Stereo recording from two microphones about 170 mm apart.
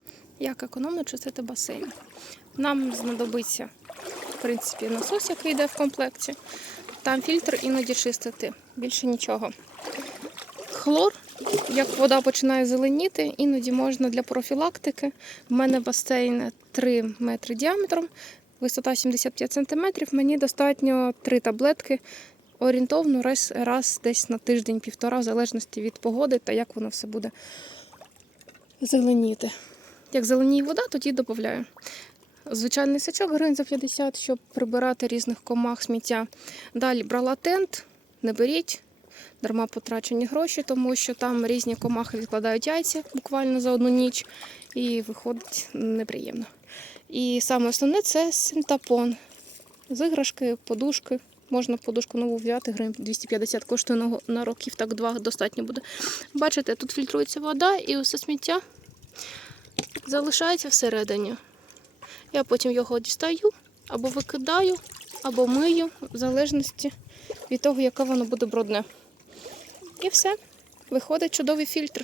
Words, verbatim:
Як економно чистити басейн. Нам знадобиться, в принципі, насос, який йде в комплекті. Там фільтр іноді чистити. Більше нічого. Хлор, як вода починає зеленіти, іноді можна для профілактики. У мене басейн три метри діаметром, висота сімдесят п'ять сантиметрів. Мені достатньо три таблетки, орієнтовно раз, раз десь на тиждень-півтора, в залежності від погоди та як воно все буде зеленіти. Як зеленіє вода, тоді додаю. Звичайний сачок гривень за п'ятдесят, щоб прибирати різних комах, сміття. Далі брала тент, не беріть, дарма потрачені гроші, тому що там різні комахи відкладають яйця буквально за одну ніч і виходить неприємно. І саме основне – це синтепон. З іграшки, подушки. Можна подушку нову взяти, гривень двісті п'ятдесят коштує на років, так два достатньо буде. Бачите, тут фільтрується вода і усе сміття залишається всередині. Я потім його дістаю, або викидаю, або мию, в залежності від того, яке воно буде брудне. І все. Виходить чудовий фільтр.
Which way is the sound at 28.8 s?
50° left (ahead or behind).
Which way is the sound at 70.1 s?
5° right (ahead or behind).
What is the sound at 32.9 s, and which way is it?
Speech, 15° left (ahead or behind).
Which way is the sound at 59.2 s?
Centre (ahead or behind).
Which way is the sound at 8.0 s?
5° right (ahead or behind).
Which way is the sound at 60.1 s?
15° left (ahead or behind).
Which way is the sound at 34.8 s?
Centre (ahead or behind).